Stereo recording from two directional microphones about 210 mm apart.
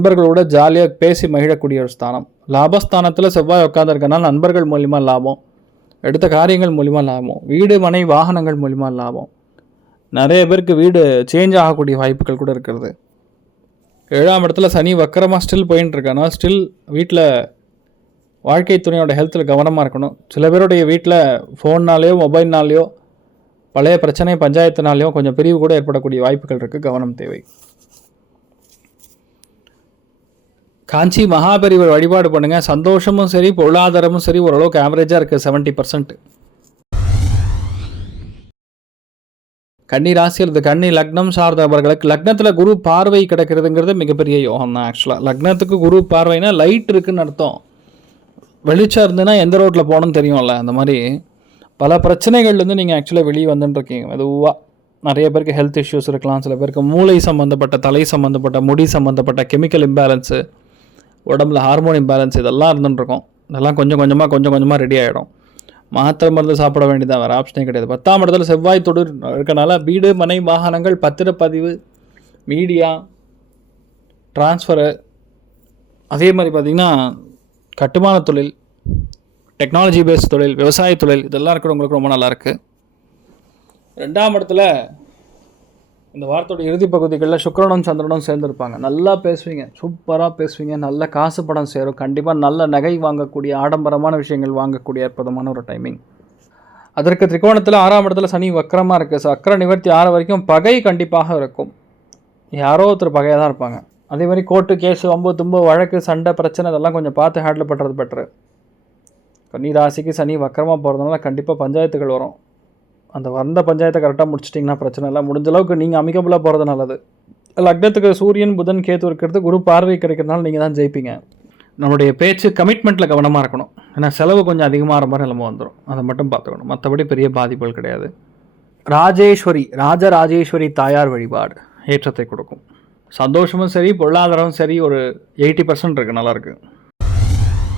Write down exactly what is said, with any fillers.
நண்பர்களோட ஜாலியாக பேசி மகிழக்கூடிய ஒரு ஸ்தானம். லாபஸ்தானத்தில் செவ்வாய் உட்காந்துருக்கனால நண்பர்கள் மூலிமா லாபம், எடுத்த காரியங்கள் மூலிமா லாபம், வீடு மனை வாகனங்கள் மூலிமா லாபம். நிறைய பேருக்கு வீடு சேஞ்ச் ஆகக்கூடிய வாய்ப்புகள் கூட இருக்கிறது. ஏழாம் இடத்துல சனி வக்கரமாக ஸ்டில் போயின்னு இருக்கனா ஸ்டில் வீட்டில் வாழ்க்கை துணையோட ஹெல்த்தில் கவனமாக இருக்கணும். சில பேருடைய வீட்டில் ஃபோன்னாலேயோ மொபைல்னாலேயோ பழைய பிரச்சனை பஞ்சாயத்துனாலேயோ கொஞ்சம் பிரிவு கூட ஏற்படக்கூடிய வாய்ப்புகள் இருக்குது, கவனம் தேவை. காஞ்சி மகாபெரிவர் வழிபாடு பண்ணுங்கள். சந்தோஷமும் சரி பொருளாதாரமும் சரி ஓரளவுக்கு ஆவரேஜாக இருக்குது, செவன்ட்டி பர்சன்ட். கன்னி ராசி அல்லது கன்னி லக்னம் சார்ந்தவர்களுக்கு லக்னத்தில் குரு பார்வை கிடைக்கிறதுங்கிறது மிகப்பெரிய யோகம் தான். ஆக்சுவலாக லக்னத்துக்கு குரு பார்வைனா லைட் இருக்குதுன்னு அர்த்தம். வெளிச்சம் இருந்துன்னா எந்த ரோட்டில் போகணும்னு தெரியும்ல, அந்த மாதிரி பல பிரச்சனைகள்லேருந்து நீங்கள் ஆக்சுவலாக வெளியே வந்துட்டுருக்கீங்க. மெதுவாக நிறைய பேருக்கு ஹெல்த் இஷ்யூஸ் இருக்கலாம், சில பேருக்கு மூளை சம்மந்தப்பட்ட, தலை சம்மந்தப்பட்ட, முடி சம்மந்தப்பட்ட கெமிக்கல் இம்பேலன்ஸு, உடம்புல ஹார்மோன் இம்பேலன்ஸ் இதெல்லாம் இருந்துட்டுருக்கோம். இதெல்லாம் கொஞ்சம் கொஞ்சமாக கொஞ்சம் கொஞ்சமாக ரெடி ஆகிடும். மாத்திரை மருந்து சாப்பிட வேண்டியதான், வேறு ஆப்ஷனே கிடையாது. பத்தாம் இடத்துல செவ்வாய் தொடு இருக்கனால வீடு மனை வாகனங்கள் பத்திரப்பதிவு மீடியா டிரான்ஸ்ஃபரு, அதே மாதிரி பார்த்திங்கன்னா கட்டுமான தொழில், டெக்னாலஜி பேஸ்ட் தொழில், விவசாய தொழில் இதெல்லாம் இருக்கிறவங்களுக்கு ரொம்ப நல்லாயிருக்கு. ரெண்டாம் இடத்துல இந்த வாரத்தோட இறுதி பகுதிகளில் சுக்கிரனும் சந்திரனும் சேர்ந்துருப்பாங்க. நல்லா பேசுவீங்க, சூப்பராக பேசுவீங்க, நல்ல காசு படம் சேரும். கண்டிப்பாக நல்ல நகை வாங்கக்கூடிய ஆடம்பரமான விஷயங்கள் வாங்கக்கூடிய அற்புதமான ஒரு டைமிங். அதற்கு திரிகோணத்தில் ஆறாம் இடத்துல சனி வக்கரமாக இருக்குது. ஸோ அக்கர நிவர்த்தி ஆறு வரைக்கும் பகை கண்டிப்பாக இருக்கும். யாரோ ஒருத்தர் பகையாக தான் இருப்பாங்க. அதே மாதிரி கோர்ட்டு கேஸு வம்பு தும்பு வழக்கு சண்டை பிரச்சனை இதெல்லாம் கொஞ்சம் பார்த்து ஹேண்டில் பண்ணுறது பெட்ரு. கன்னி ராசிக்கு சனி வக்கரமாக போகிறதுனால கண்டிப்பாக பஞ்சாயத்துகள் வரும். அந்த வந்த பஞ்சாயத்தை கரெக்டாக முடிச்சிட்டிங்கன்னா பிரச்சனை இல்லை. முடிஞ்ச அளவுக்கு நீங்கள் அமிக்கபுளாக போகிறது நல்லது. லக்னத்துக்கு சூரியன் புதன் கேத்து இருக்கிறது, குரு பார்வை கிடைக்கிறதுனால நீங்கள் தான் ஜெயிப்பீங்க. நம்மளுடைய பேச்சு கமிட்மெண்ட்டில் கவனமாக இருக்கணும். ஏன்னா செலவு கொஞ்சம் அதிகமாக மாதிரி நிலைமை வந்துடும், அதை மட்டும் பார்த்துக்கணும். மற்றபடி பெரிய பாதிப்புகள் கிடையாது. ராஜேஸ்வரி ராஜராஜேஸ்வரி தாயார் வழிபாடு ஏற்றத்தை கொடுக்கும். சந்தோஷமும் சரி பொருளாதாரமும் சரி ஒரு எயிட்டி பர்சன்ட் இருக்குது, நல்லாயிருக்கு.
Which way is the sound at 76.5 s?
30° right (ahead or behind).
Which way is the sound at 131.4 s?
35° right (ahead or behind).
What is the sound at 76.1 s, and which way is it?
Speech, 15° right (ahead or behind).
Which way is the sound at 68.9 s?
25° right (ahead or behind).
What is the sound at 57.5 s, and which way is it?
A man's voice, 50° right (ahead or behind).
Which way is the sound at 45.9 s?
30° right (ahead or behind).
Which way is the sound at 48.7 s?
35° right (ahead or behind).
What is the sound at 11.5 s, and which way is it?
Speech, 10° right (ahead or behind).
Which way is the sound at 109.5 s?
Centre (ahead or behind).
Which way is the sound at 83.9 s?
40° right (ahead or behind).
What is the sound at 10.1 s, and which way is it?
A man's voice, 20° left (ahead or behind).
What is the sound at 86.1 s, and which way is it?
Speech, 40° right (ahead or behind).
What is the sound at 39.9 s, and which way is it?
Speech, 20° right (ahead or behind).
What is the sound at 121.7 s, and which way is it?
Speech, 25° right (ahead or behind).